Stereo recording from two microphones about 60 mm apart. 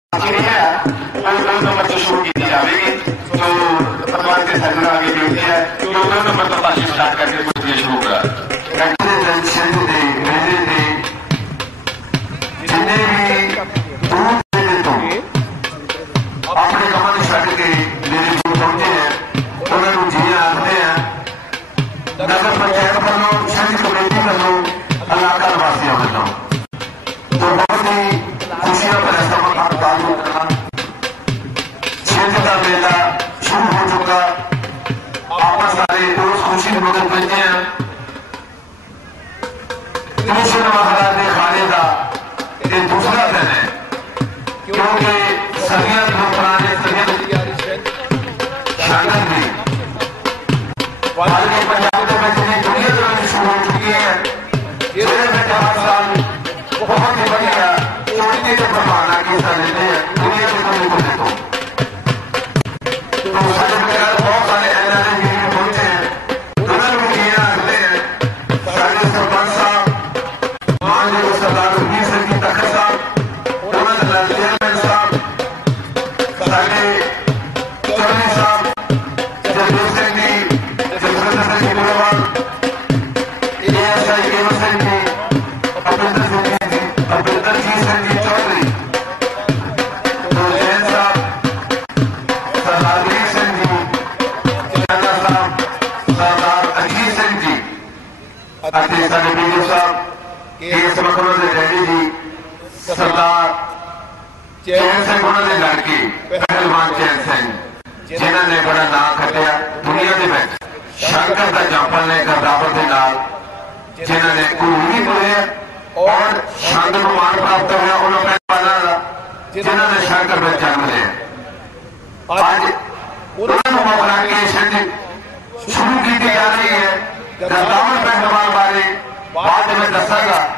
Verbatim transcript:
दो नंबर तो शुरू की जाएगी तो पतवार के सर्जन आगे बेनती है तो दो नंबर तो पास स्टार्ट करके कुछ शुरू करा जिन्हें भी तो अपने कमर छड़ के मेरे जो पहुंचे हैं उन्होंने जी आते हैं नगर पंचायत वालों शहरी कमेटी वालों इलाका वासियों वालों तो बहुत ही खुशियां भरा समा चालू करना क्षेत्र का मेला शुरू हो चुका आप सारे दोस्त खुशी मगन बचे हैं कृष्ण महाराज के खाने का ये दूसरा दिन है क्योंकि सदियों तो पुराने शांगन भी के पंजाब के दुनिया शुरू हो चुकी है बहुत ही बढ़िया चोरी के प्रमाण आगे लेते हैं दुनिया के कोने कोने को तो सारे बगैर बहुत सारे एनआरए भी पहुंचे हैं दोनों भी किया आते हैं सारे सरपंच साहब मान लो सरदार रघुवीर सिंह जी तखत साहब उन्होंने चेयरमैन साहब सारे चौधरी साहब जगदेव सिंह जी जसविंदर सिंह जी गुरवाल एएसआई केवल सिंह जी अमरिंदर सिंह जी अमरिंदर जी सिंह जी चौधरी तो जैन साहब सरदार वीर सिंह जी चाचा साहब सरदार अजीत सिंह जी अति सारे वीडियो साहब के एस मुख्यमंत्री रेड्डी जी सरदार चैन सिंह उन्होंने लड़के पहलवान चैन सिंह जिन्होंने बड़ा नाम खटिया दुनिया के शंकर का जंपल ने गरदावर के नाल जिन्होंने गुरु भी बोले और शंकर को मान प्राप्त होया उन्होंने पहलवाना जिन्होंने शंकर में जन्म लिया आज उन्होंने मोबाइल शुरू की जा रही है गरदावर पहलवान बारे बाद में दसागा।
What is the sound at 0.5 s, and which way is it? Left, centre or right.
A man's voice, left.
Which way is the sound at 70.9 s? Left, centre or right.
Left.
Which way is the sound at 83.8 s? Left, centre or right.
Left.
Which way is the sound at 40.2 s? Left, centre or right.
Left.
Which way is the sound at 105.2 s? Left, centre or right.
Left.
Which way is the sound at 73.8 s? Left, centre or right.
Left.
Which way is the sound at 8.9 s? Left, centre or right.
Left.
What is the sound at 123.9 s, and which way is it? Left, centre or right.
A man's voice, left.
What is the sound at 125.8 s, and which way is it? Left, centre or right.
Music, left.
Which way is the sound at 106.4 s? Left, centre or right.
Left.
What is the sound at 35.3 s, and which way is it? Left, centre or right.
Music, left.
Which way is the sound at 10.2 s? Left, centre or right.
Left.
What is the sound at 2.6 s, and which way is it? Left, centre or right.
Music, left.